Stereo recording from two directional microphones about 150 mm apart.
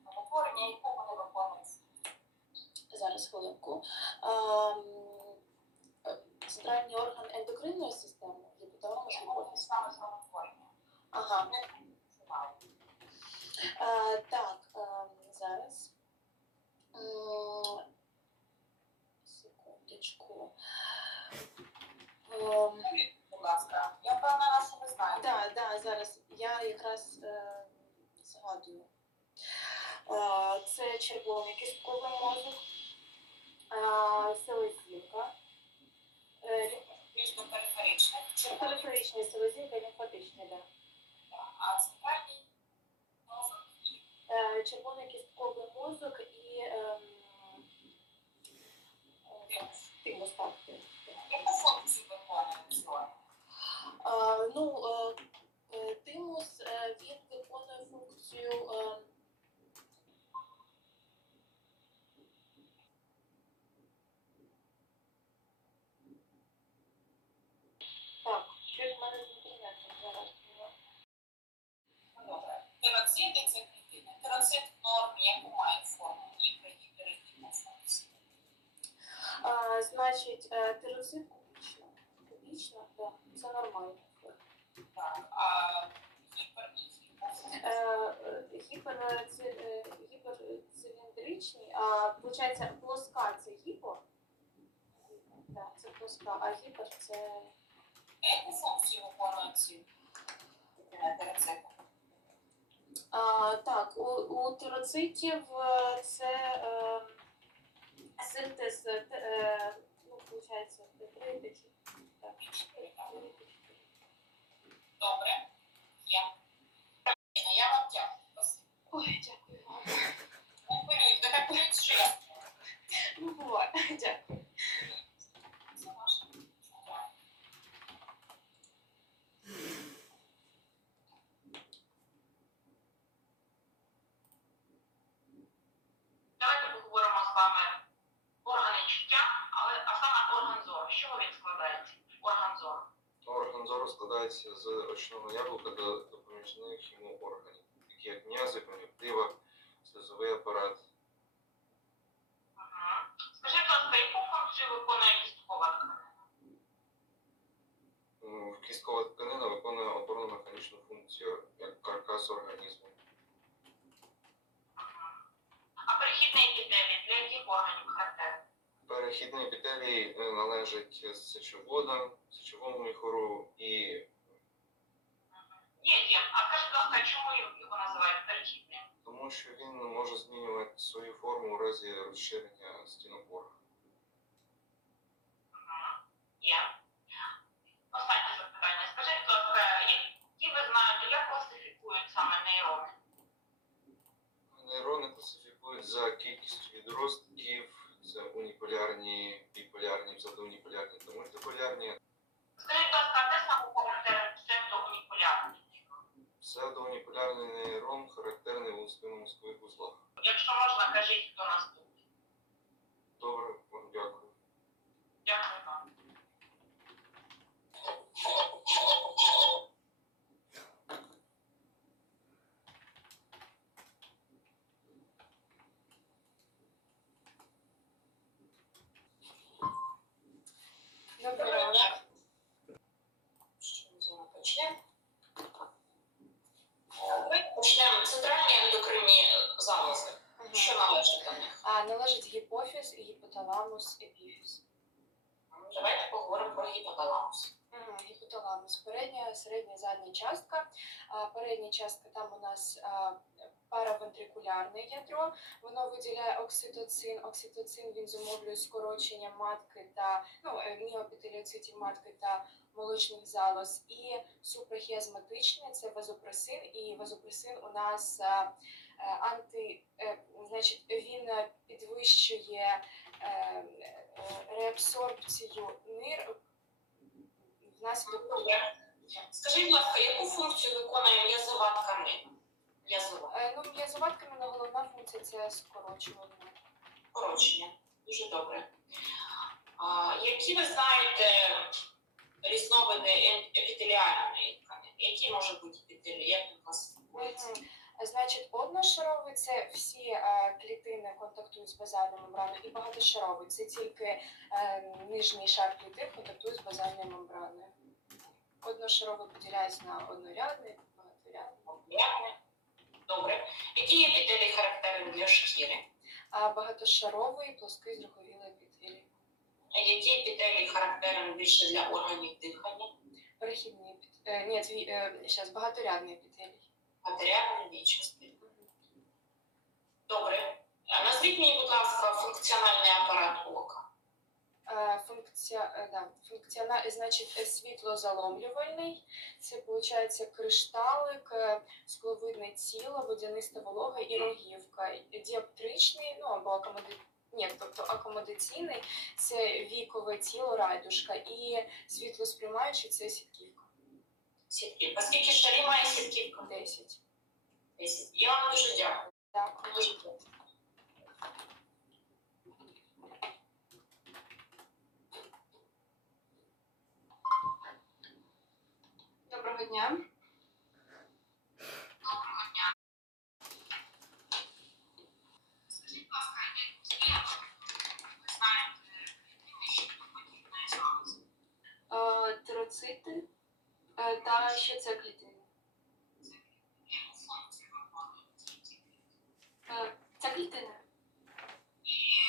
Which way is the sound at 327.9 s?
20° left (ahead or behind).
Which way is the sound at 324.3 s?
20° left (ahead or behind).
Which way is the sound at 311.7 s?
25° left (ahead or behind).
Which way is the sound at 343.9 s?
20° left (ahead or behind).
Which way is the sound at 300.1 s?
20° left (ahead or behind).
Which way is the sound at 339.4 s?
20° left (ahead or behind).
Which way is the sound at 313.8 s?
20° left (ahead or behind).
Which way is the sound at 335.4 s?
20° left (ahead or behind).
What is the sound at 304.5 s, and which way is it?
Speech, 25° left (ahead or behind).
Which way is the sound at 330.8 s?
20° left (ahead or behind).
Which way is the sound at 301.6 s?
20° left (ahead or behind).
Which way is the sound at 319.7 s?
20° left (ahead or behind).